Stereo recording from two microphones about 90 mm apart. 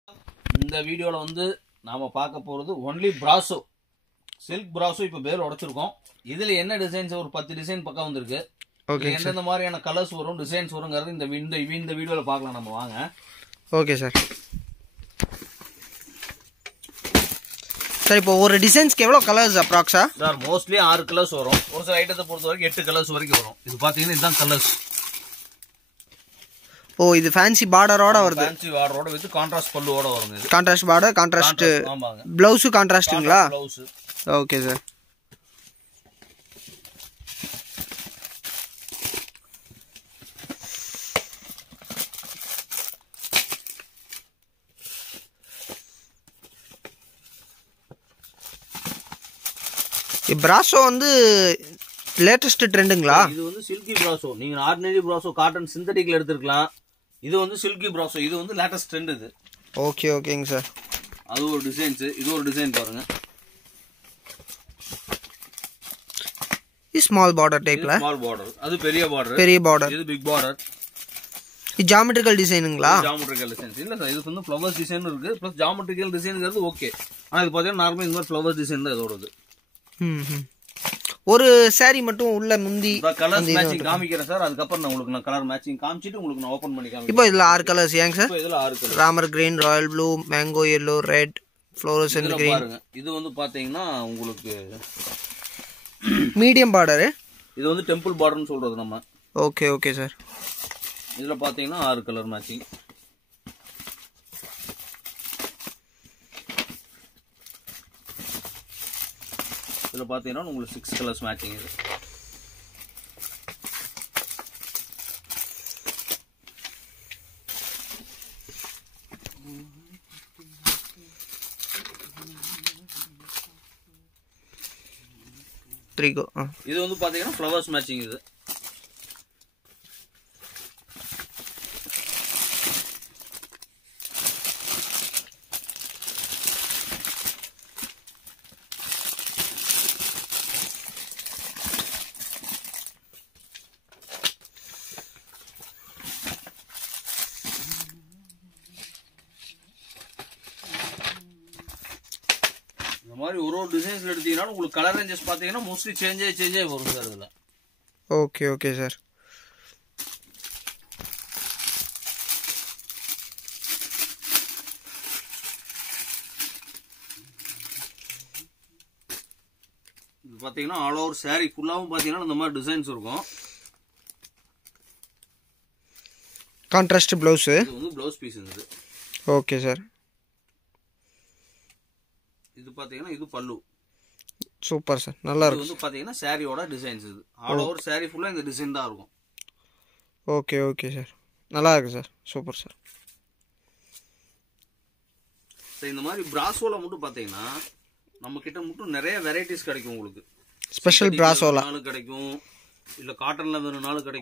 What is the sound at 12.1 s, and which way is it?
Speech, 15° right (ahead or behind).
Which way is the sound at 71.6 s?
Centre (ahead or behind).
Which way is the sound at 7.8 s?
85° right.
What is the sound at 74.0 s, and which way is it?
Speech, 55° right (ahead or behind).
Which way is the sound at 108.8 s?
20° left (ahead or behind).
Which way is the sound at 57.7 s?
25° right (ahead or behind).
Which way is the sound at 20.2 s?
30° right (ahead or behind).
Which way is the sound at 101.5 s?
60° left (ahead or behind).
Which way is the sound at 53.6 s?
40° right (ahead or behind).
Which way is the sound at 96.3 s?
35° right (ahead or behind).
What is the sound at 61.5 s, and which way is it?
Speech, 5° left (ahead or behind).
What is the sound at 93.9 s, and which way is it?
Speech, 25° left (ahead or behind).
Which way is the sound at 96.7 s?
15° right (ahead or behind).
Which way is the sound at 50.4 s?
10° right (ahead or behind).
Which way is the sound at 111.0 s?
20° left (ahead or behind).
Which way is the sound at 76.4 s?
10° left (ahead or behind).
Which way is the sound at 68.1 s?
Centre (ahead or behind).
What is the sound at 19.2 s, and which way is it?
Speech, 5° left (ahead or behind).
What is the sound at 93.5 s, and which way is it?
Speech, 15° left (ahead or behind).